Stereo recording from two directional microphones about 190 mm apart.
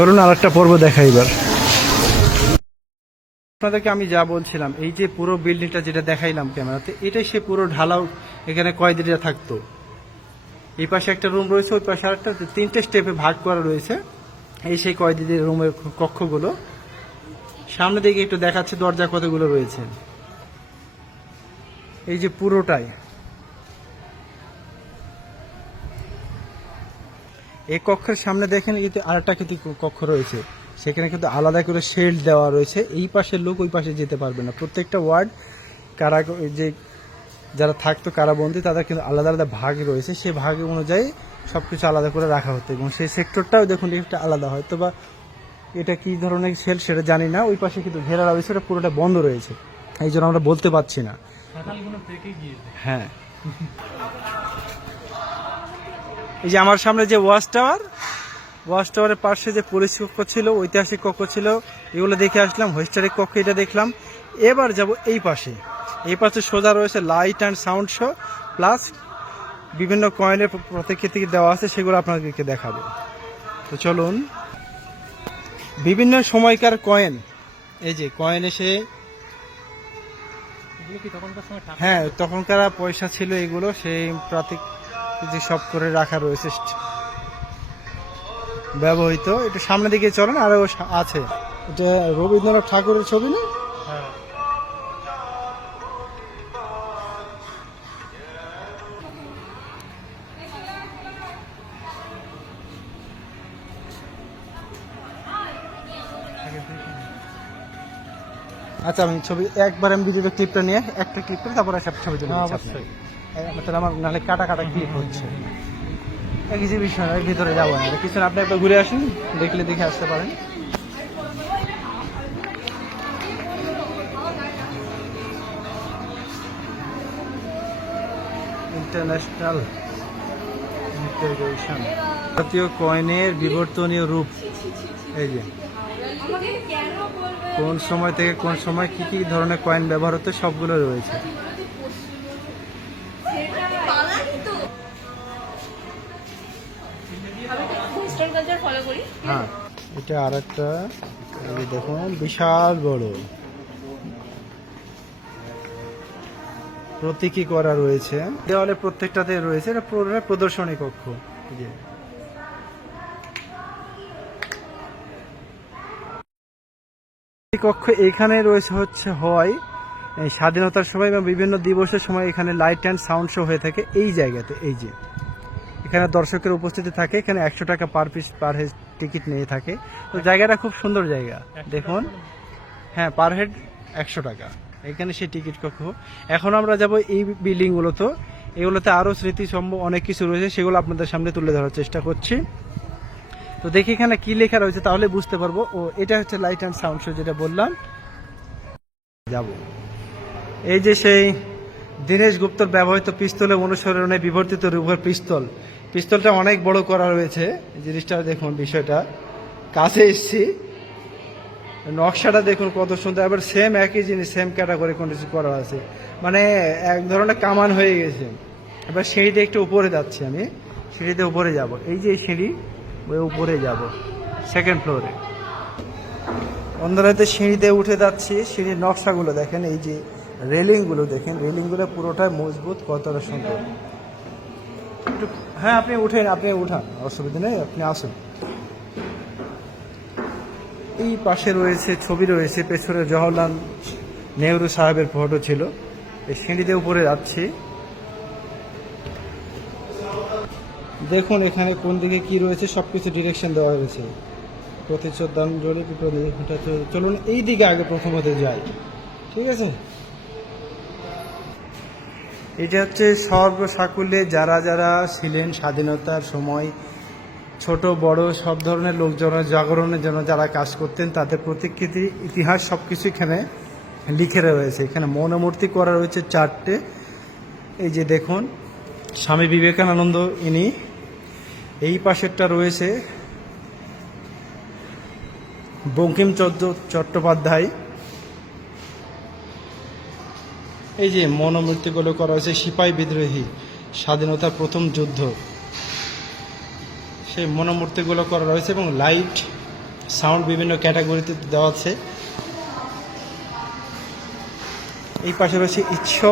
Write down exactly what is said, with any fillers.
ধরুন আর একটা পর্ব দেখাই এবার আপনাদেরকে। আমি যা বলছিলাম এই যে পুরো বিল্ডিংটা যেটা দেখাইলাম ক্যামেরাতে, এটাই সে পুরো ঢালাও। এখানে কয়েদিরা থাকতো, এই পাশে একটা রুম রয়েছে, ওই পাশে আরেকটা, তিনটে স্টেপে ভাগ করা রয়েছে। এই সেই কয়েদিদের রুমের কক্ষগুলো। সামনে দিকে একটু দেখাচ্ছে দরজা কতগুলো রয়েছে। এই যে পুরোটাই এই কক্ষের সামনে দেখেন কিন্তু আরেকটা কিন্তু কক্ষ রয়েছে, সেখানে কিন্তু আলাদা করে শেল্ড দেওয়া রয়েছে। এই পাশের লোক ওই পাশে যেতে পারবে না। প্রত্যেকটা ওয়ার্ড কারা যে যারা থাকতো কারাবন্দী তাদের কিন্তু আলাদা আলাদা ভাগ রয়েছে, সেই ভাগ অনুযায়ী সব কিছু আলাদা করে রাখা হতো এবং সেই সেক্টরটাও দেখুন একটা আলাদা। হয়তো বা এটা কী ধরনের সেল সেটা জানি না। ওই পাশে কিন্তু ঘেরা রয়েছে, ওটা পুরোটা বন্ধ রয়েছে, এই জন্য আমরা বলতে পারছি না। হ্যাঁ, এই যে আমার সামনে যে ওয়াচ টাওয়ার, ওয়াচ টাওয়ারের পাশে যে পুলিশ কক্ষ ছিল, ঐতিহাসিক কক্ষ ছিল, এগুলো দেখে আসলাম। হিস্টোরিক কক্ষ এটা দেখলাম। এবার যাব এই পাশে। এই পাশে সোজা রয়েছে light and sound show, plus বিভিন্ন কয়েনের প্রতিকৃতি দেওয়া আছে, সেগুলো আপনাদেরকে দেখাবো। তো চলুন। বিভিন্ন সময়কার কয়েন, এই যে কয়েন এসে, হ্যাঁ তখনকার পয়সা ছিল এগুলো, সেই প্রতীক যে সব করে রাখা রয়েছে ব্যবহৃত। একটু সামনে দিকে চলেন, আরো আছে। এটা রবীন্দ্রনাথ ঠাকুরের ছবি না? হ্যাঁ। আচ্ছা, আমি ছবি একবার আমি ভিডিও ক্লিপটা নিয়ে একটা ক্লিপ করে তারপরে সব ছবি তুলে দিচ্ছি। তাহলে আমার নাহলে কাটা কাটা ক্লিপ হচ্ছে। কিছু বিষয় নয়, ভিতরে যাবো না, পিছনে আপনি একবার ঘুরে আসুন, দেখলে দেখে আসতে পারেন। ইন্টারন্যাশনাল ইন্টিগ্রেশন, জাতীয় কয়েনের বিবর্তনীয় রূপ। এই যে কোন সময় থেকে কোন সময় কি কি ধরনের কয়েন ব্যবহার হতো সবগুলো রয়েছে। হ্যাঁ, এটা আর একটা দেখুন, বিশাল বড় প্রতীকী করা রয়েছে দেওয়ালে, প্রত্যেকটাতে রয়েছে। এটা প্রদর্শনী কক্ষ। কক্ষ এইখানে রয়েছে হচ্ছে হয় স্বাধীনতার সময় বা বিভিন্ন দিবসের সময় এখানে লাইট অ্যান্ড সাউন্ড শো হয়ে থাকে এই জায়গাতে। এই যে এখানে দর্শকের উপস্থিতি থাকে, এখানে একশো টাকা per piece per head ticket নিয়ে থাকে। তো জায়গাটা খুব সুন্দর জায়গা দেখুন, হ্যাঁ পার হেড একশো টাকা এখানে সেই টিকিট কক্ষ। এখন আমরা যাব এই বিল্ডিংগুলোতে, এগুলোতে আরও স্মৃতিসম্ভ অনেক কিছু রয়েছে, সেগুলো আপনাদের সামনে তুলে ধরার চেষ্টা করছি। তো দেখি এখানে কি লেখা রয়েছে তাহলে বুঝতে পারবো। ও এটা হচ্ছে লাইট অ্যান্ড সাউন্ড শো যেটা বললাম। যাব এই যে সেই দীনেশ গুপ্তর ব্যবহৃত পিস্তলের অনুসরণে বিবর্তিত রূপের পিস্তল, পিস্তলটা অনেক বড় করা রয়েছে জিনিসটা দেখুন, বিষয়টা কাছে এসছি, নকশাটা দেখুন কত সুন্দর, আবার সেম একই জিনিস সেম ক্যাটাগরি কোনো কিছু করা আছে, মানে এক ধরনের কামান হয়ে গেছে। এবার সিঁড়িতে একটু উপরে যাচ্ছি আমি, সিঁড়িতে উপরে যাব, এই যে সিঁড়ি উপরে যাব সেকেন্ড ফ্লোরে। অন্ধরাতে সিঁড়িতে উঠে যাচ্ছি, সিঁড়ির নকশাগুলো দেখেন, এই যে রেলিংগুলো দেখেন, রেলিংগুলো পুরোটাই মজবুত, কতটা সুন্দর। একটু হ্যাঁ আপনি উঠেন, আপনি উঠান, অসুবিধা নেই, আপনি আসুন। এই পাশে রয়েছে ছবি রয়েছে, পেছনে জওহরলাল নেহরু সাহেবের ফটো ছিল। এই সিঁড়িতে উপরে যাচ্ছি, দেখুন এখানে কোন দিকে কি রয়েছে সবকিছু ডিরেকশন দেওয়া হয়েছে। প্রতি শ্রদ্ধাঞ্জলি চলুন এই দিকে আগে প্রথমত যাই, ঠিক আছে। এটা হচ্ছে সর্বসাকুল্যে যারা যারা ছিলেন স্বাধীনতার সময়, ছোট বড় সব ধরনের লোকজন জাগরণের জন্য যারা কাজ করতেন তাদের প্রতিকৃতি ইতিহাস সব কিছু এখানে লিখে রয়েছে। এখানে মনোমূর্তি করা রয়েছে চারটে, এই যে দেখুন স্বামী বিবেকানন্দ ইনি, এই পাশেরটা রয়েছে বঙ্কিমচন্দ্র চট্টোপাধ্যায়, এই যে মনোমূর্তিগুলো করা হয়েছে সিপাহী বিদ্রোহী স্বাধীনতার প্রথম যুদ্ধ, সেই মনোমূর্তিগুলো করা রয়েছে এবং লাইট সাউন্ড বিভিন্ন ক্যাটাগরিতে দেওয়া আছে। এই পাশে রয়েছে ইচ্ছ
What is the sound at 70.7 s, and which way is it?
Speech, 10° left (ahead or behind).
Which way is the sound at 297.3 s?
25° left (ahead or behind).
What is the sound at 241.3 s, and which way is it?
Speech, 20° left (ahead or behind).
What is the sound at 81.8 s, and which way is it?
Speech, 15° left (ahead or behind).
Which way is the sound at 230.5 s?
15° left (ahead or behind).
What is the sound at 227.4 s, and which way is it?
Speech, centre (ahead or behind).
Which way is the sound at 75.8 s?
10° left (ahead or behind).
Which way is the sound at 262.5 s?
15° left (ahead or behind).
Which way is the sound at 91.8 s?
25° left (ahead or behind).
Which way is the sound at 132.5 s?
20° left (ahead or behind).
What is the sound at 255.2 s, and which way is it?
Speech, 35° left (ahead or behind).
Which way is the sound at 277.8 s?
15° left (ahead or behind).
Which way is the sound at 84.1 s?
5° right (ahead or behind).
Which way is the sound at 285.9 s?
20° left (ahead or behind).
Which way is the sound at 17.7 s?
10° left (ahead or behind).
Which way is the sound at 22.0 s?
10° left (ahead or behind).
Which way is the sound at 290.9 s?
25° left (ahead or behind).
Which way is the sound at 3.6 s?
10° left (ahead or behind).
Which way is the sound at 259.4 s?
35° left (ahead or behind).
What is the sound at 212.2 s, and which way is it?
Speech, 20° left (ahead or behind).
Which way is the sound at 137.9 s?
20° left (ahead or behind).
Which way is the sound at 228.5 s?
15° left (ahead or behind).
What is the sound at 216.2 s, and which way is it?
A man's voice, 20° left (ahead or behind).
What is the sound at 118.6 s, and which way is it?
A man's voice, 35° left (ahead or behind).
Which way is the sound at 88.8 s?
10° left (ahead or behind).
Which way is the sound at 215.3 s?
5° left (ahead or behind).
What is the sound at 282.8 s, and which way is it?
A man's voice, 15° left (ahead or behind).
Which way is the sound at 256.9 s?
35° left (ahead or behind).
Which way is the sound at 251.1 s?
35° left (ahead or behind).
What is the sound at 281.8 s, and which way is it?
A man's voice, 20° left (ahead or behind).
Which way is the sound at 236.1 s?
15° left (ahead or behind).